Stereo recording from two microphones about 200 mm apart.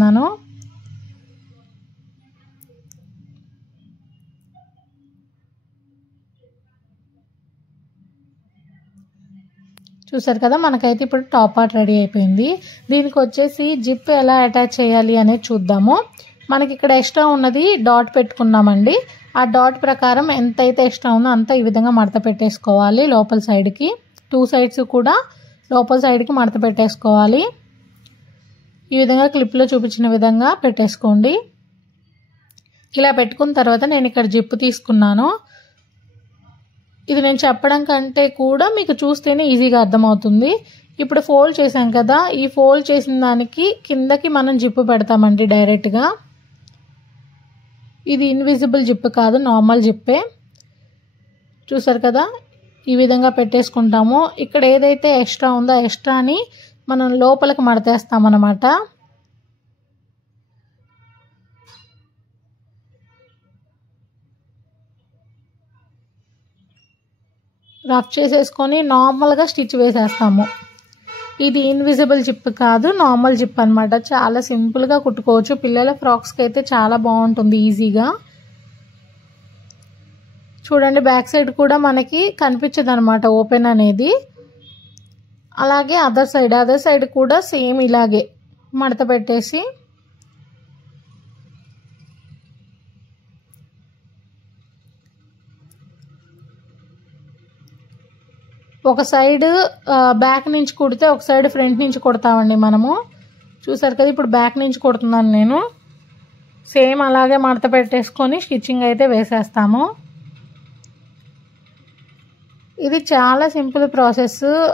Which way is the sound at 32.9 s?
20° left (ahead or behind).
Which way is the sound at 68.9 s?
15° left (ahead or behind).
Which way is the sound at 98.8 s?
20° left (ahead or behind).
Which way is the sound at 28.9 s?
20° left (ahead or behind).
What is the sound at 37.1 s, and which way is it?
A woman's voice, 20° left (ahead or behind).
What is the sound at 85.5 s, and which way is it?
A woman's voice, 20° left (ahead or behind).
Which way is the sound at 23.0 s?
20° left (ahead or behind).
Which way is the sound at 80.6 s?
15° left (ahead or behind).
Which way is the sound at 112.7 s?
15° left (ahead or behind).